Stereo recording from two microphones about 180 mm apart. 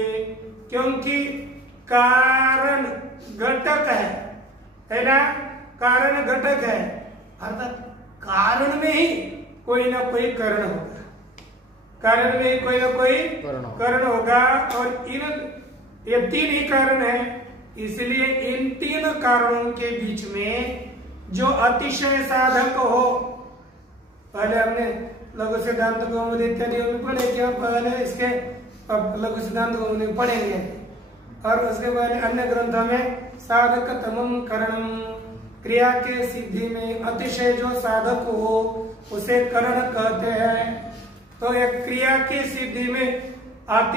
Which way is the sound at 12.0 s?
15° right (ahead or behind).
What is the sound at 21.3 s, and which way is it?
Speech, 15° right (ahead or behind).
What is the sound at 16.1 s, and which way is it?
Speech, 15° right (ahead or behind).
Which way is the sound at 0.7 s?
15° right (ahead or behind).